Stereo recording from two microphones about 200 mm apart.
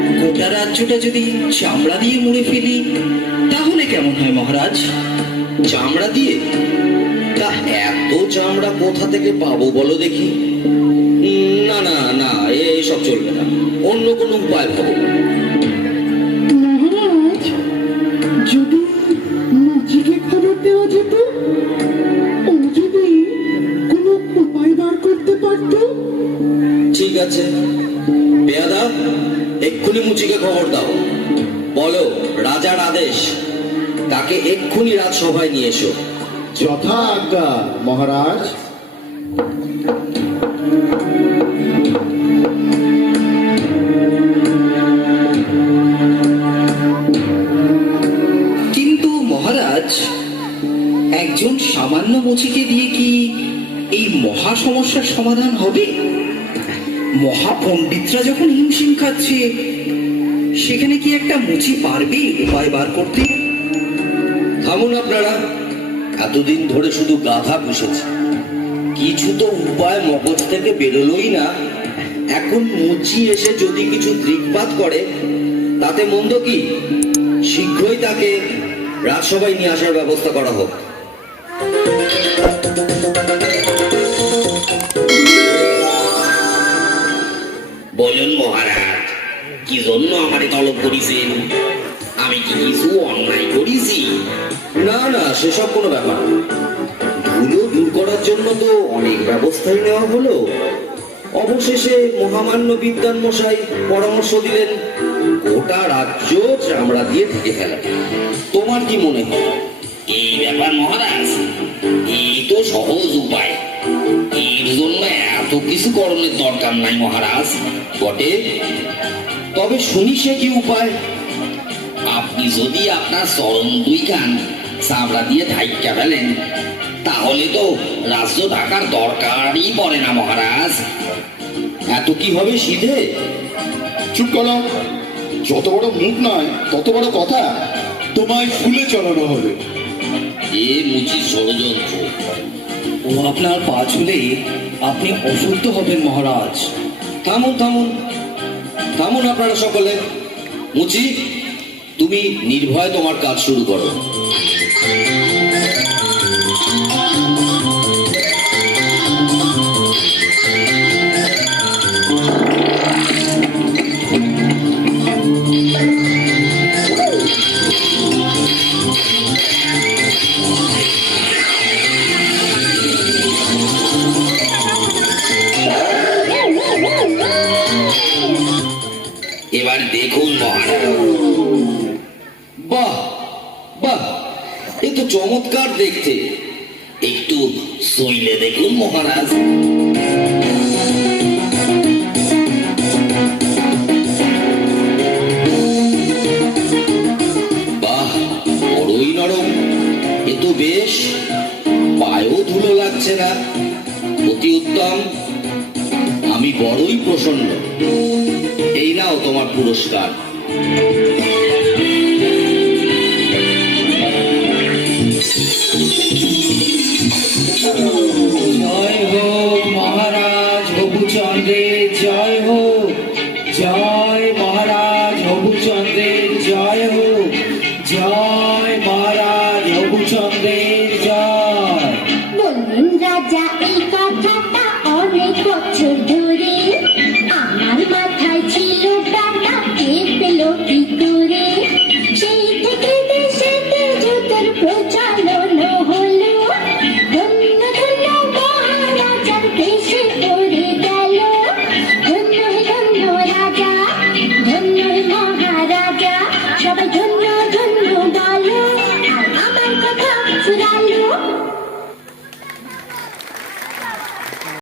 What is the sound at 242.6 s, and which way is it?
Music, 30° left (ahead or behind).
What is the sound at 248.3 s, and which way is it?
Music, 30° left (ahead or behind).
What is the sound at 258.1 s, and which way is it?
Music, 30° left (ahead or behind).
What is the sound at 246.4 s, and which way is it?
Music, 30° left (ahead or behind).